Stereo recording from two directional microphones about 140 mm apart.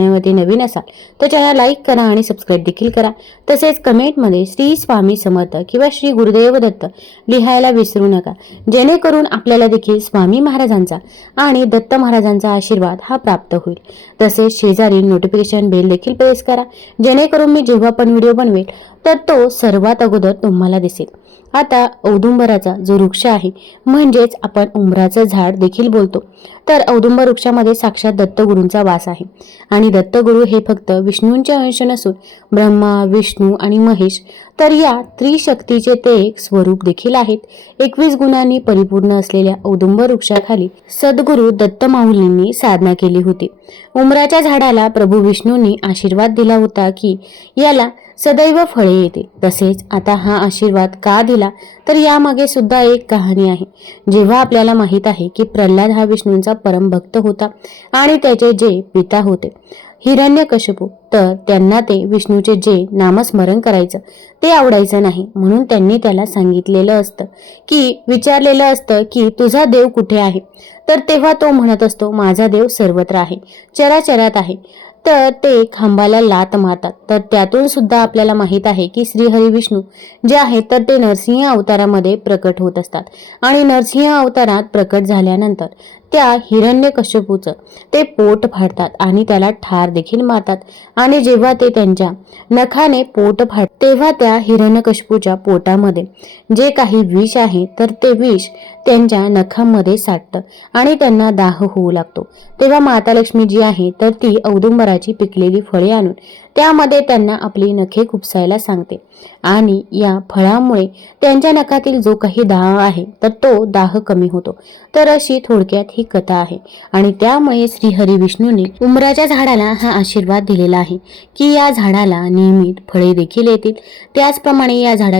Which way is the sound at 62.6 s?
25° left (ahead or behind).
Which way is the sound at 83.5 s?
25° left (ahead or behind).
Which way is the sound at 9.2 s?
25° left (ahead or behind).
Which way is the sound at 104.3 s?
25° left (ahead or behind).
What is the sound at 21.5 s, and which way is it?
Speech, 30° left (ahead or behind).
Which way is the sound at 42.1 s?
35° left (ahead or behind).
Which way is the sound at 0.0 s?
20° left (ahead or behind).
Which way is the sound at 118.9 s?
35° left (ahead or behind).